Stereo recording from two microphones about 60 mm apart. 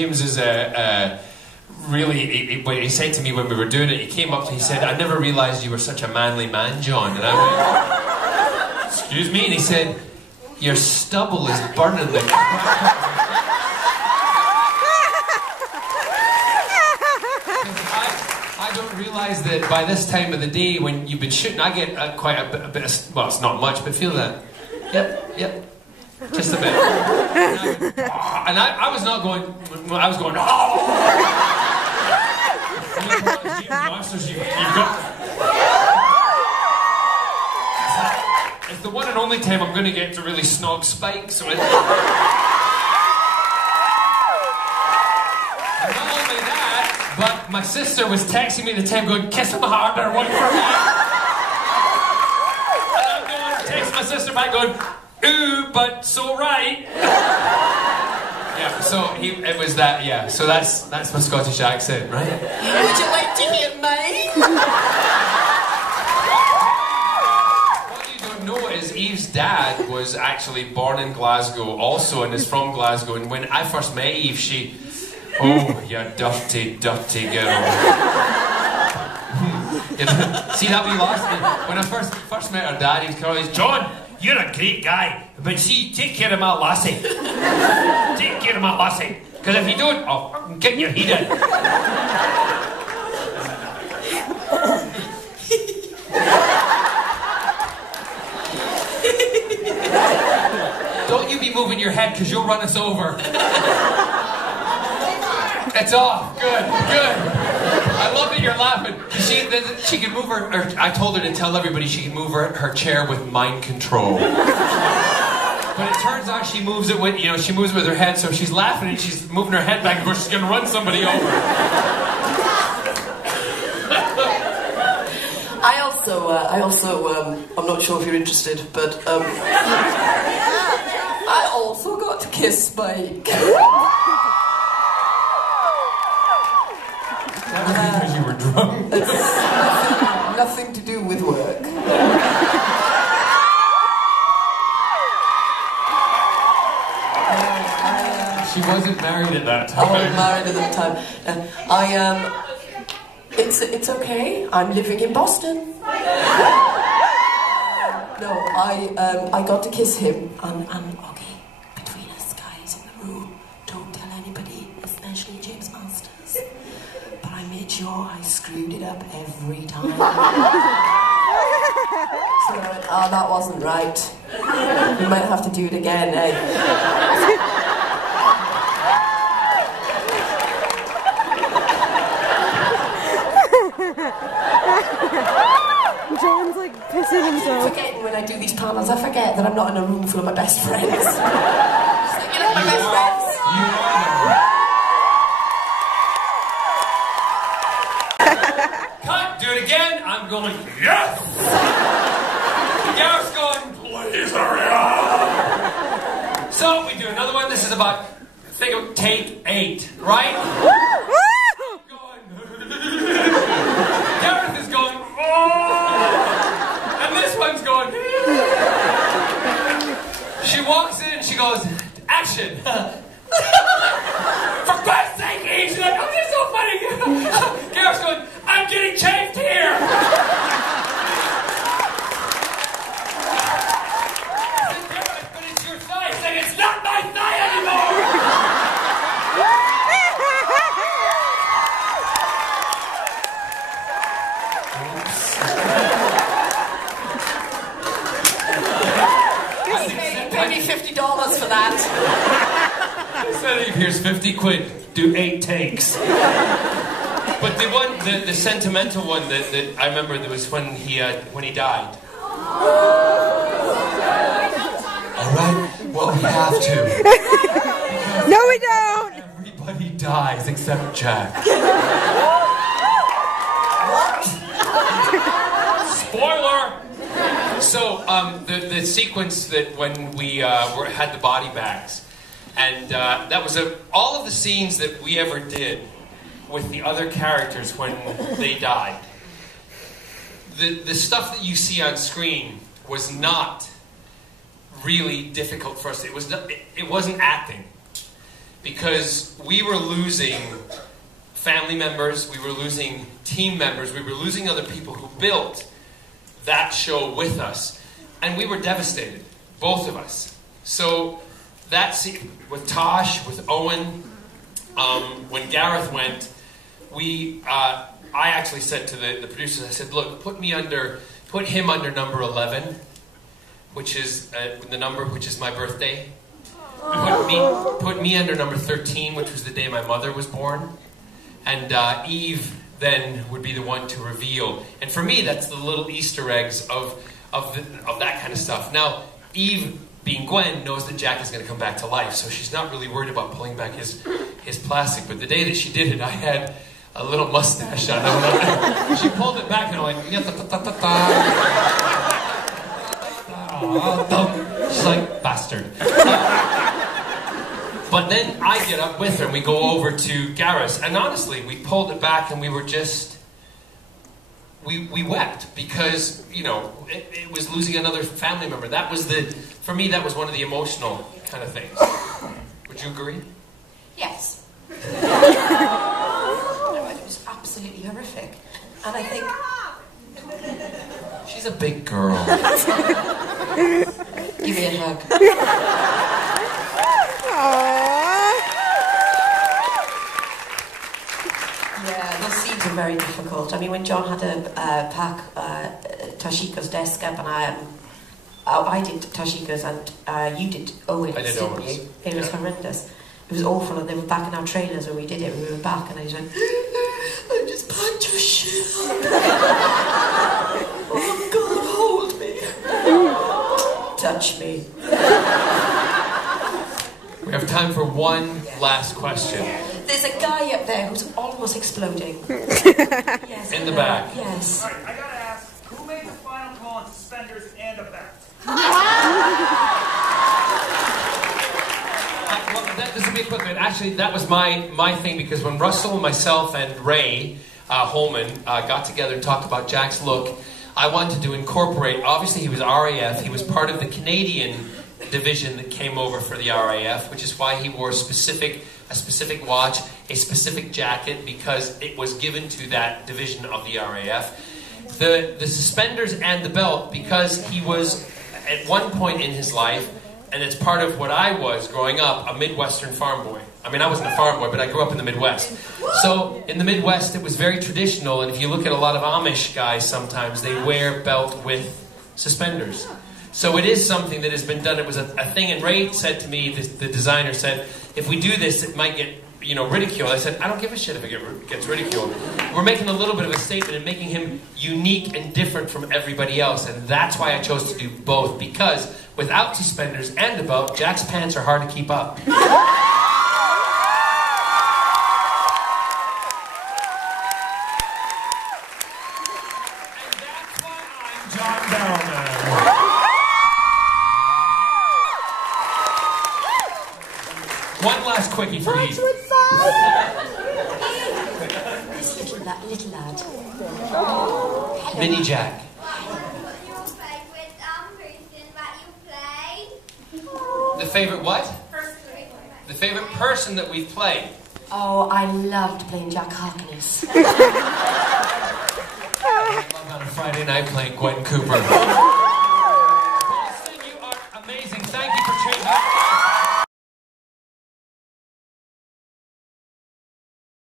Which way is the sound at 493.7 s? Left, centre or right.
Centre.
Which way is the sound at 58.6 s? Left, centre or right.
Centre.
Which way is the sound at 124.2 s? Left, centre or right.
Centre.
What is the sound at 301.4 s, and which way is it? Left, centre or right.
A man's voice, centre.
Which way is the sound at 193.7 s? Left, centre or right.
Centre.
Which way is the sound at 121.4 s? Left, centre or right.
Right.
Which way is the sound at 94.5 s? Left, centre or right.
Left.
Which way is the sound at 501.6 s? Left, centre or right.
Centre.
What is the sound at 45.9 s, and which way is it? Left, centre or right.
Applause, centre.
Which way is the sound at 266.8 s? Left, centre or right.
Centre.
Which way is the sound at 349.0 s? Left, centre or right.
Centre.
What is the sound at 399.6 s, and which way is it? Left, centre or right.
A woman's voice, centre.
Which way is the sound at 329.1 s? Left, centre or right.
Left.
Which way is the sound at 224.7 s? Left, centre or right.
Left.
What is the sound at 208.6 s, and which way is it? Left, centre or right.
A man's voice, left.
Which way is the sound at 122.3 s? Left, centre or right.
Right.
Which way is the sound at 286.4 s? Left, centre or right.
Left.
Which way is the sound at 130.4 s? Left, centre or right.
Right.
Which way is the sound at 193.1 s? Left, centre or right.
Left.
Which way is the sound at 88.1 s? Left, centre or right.
Centre.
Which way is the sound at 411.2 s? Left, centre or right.
Centre.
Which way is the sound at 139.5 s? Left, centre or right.
Left.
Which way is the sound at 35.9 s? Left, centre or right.
Right.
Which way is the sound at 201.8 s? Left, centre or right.
Centre.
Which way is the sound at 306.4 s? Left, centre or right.
Centre.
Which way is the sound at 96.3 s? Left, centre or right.
Right.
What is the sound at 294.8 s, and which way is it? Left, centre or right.
A man's voice, centre.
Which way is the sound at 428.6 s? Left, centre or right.
Left.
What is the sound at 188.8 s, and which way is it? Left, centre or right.
A woman's voice, left.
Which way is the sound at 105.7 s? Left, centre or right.
Centre.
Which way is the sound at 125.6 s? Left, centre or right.
Left.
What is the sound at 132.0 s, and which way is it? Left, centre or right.
Speech, left.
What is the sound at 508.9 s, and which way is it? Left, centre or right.
Child singing, left.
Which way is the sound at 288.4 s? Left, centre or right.
Left.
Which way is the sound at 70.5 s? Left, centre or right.
Centre.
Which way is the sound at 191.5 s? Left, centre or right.
Left.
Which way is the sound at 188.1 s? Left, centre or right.
Left.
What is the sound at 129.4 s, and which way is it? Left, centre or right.
Speech, right.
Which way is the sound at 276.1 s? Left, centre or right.
Centre.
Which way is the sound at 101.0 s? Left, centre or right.
Centre.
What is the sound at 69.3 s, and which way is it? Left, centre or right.
Speech, centre.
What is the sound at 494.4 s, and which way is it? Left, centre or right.
Crowd, centre.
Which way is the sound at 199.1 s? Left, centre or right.
Left.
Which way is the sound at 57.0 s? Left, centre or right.
Right.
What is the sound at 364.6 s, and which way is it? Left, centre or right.
A man's voice, centre.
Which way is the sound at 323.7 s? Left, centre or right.
Left.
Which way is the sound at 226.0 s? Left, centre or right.
Left.